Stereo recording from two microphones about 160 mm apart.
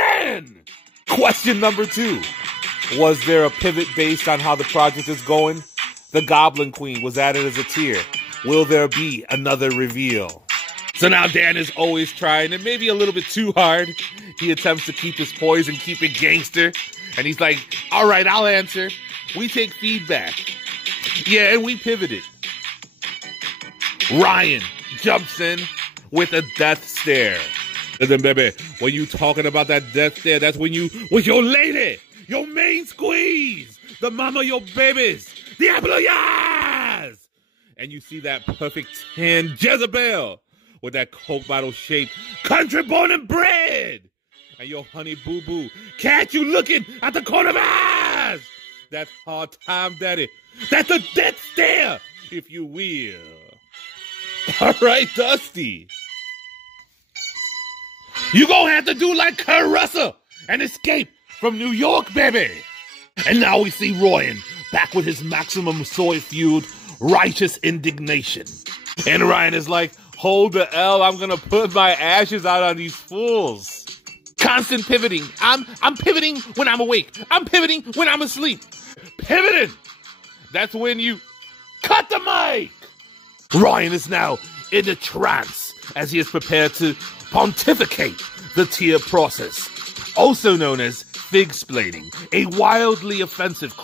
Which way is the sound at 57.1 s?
20° right (ahead or behind).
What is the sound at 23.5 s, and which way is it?
Music, 75° right (ahead or behind).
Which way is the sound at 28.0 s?
25° right (ahead or behind).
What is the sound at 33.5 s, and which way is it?
Speech, 25° right (ahead or behind).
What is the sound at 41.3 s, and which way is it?
Speech, 30° right (ahead or behind).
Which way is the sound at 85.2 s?
5° left (ahead or behind).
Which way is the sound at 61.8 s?
15° right (ahead or behind).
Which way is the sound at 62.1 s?
5° right (ahead or behind).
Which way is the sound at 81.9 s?
20° right (ahead or behind).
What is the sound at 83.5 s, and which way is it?
Speech, 10° left (ahead or behind).